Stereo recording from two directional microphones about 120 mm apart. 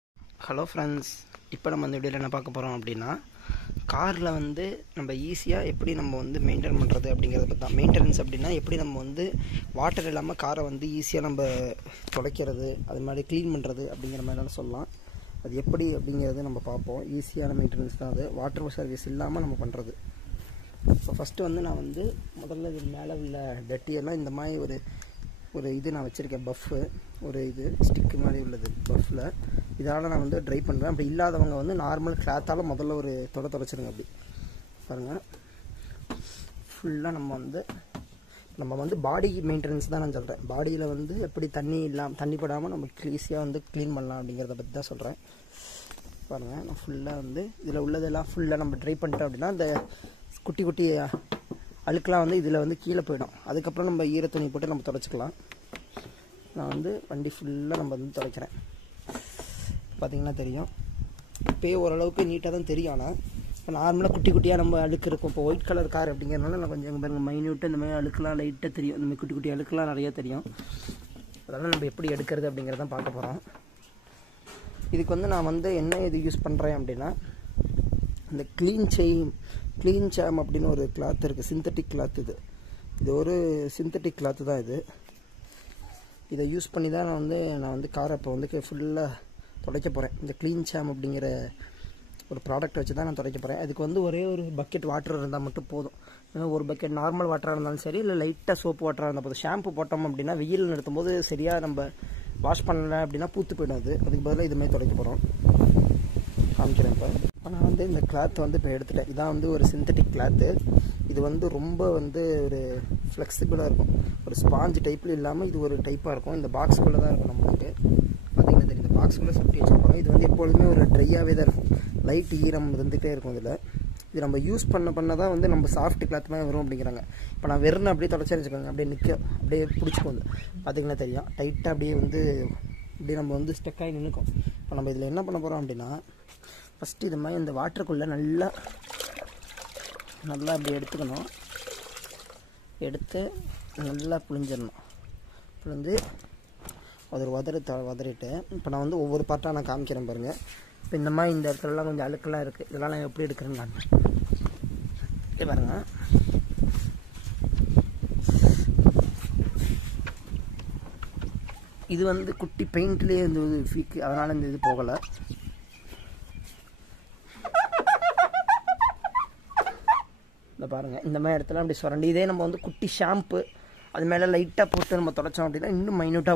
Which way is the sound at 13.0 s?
55° left (ahead or behind).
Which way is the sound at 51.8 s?
25° left (ahead or behind).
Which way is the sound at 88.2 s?
40° left (ahead or behind).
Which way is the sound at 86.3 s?
40° left (ahead or behind).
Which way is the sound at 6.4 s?
5° right (ahead or behind).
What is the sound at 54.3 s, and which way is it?
Speech, 40° left (ahead or behind).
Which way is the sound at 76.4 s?
Centre (ahead or behind).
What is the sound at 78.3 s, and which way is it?
Speech, 30° left (ahead or behind).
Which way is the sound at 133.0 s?
30° left (ahead or behind).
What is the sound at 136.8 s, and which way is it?
Speech, 30° left (ahead or behind).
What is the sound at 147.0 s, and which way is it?
Speech, 30° left (ahead or behind).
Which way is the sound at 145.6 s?
25° left (ahead or behind).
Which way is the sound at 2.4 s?
10° left (ahead or behind).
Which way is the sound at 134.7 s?
40° left (ahead or behind).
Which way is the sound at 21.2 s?
50° left (ahead or behind).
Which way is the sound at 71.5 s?
25° left (ahead or behind).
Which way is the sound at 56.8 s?
25° left (ahead or behind).